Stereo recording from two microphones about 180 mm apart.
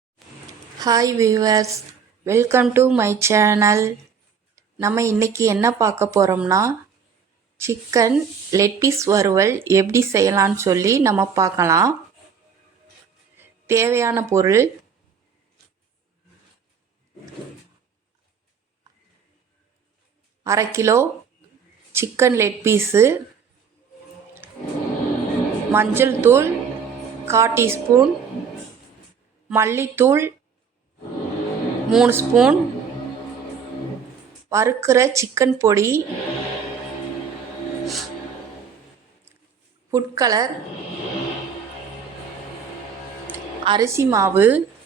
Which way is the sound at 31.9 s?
10° right (ahead or behind).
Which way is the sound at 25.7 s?
15° right (ahead or behind).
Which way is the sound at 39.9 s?
20° right (ahead or behind).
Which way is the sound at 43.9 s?
15° right (ahead or behind).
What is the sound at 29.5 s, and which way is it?
A woman's voice, 15° right (ahead or behind).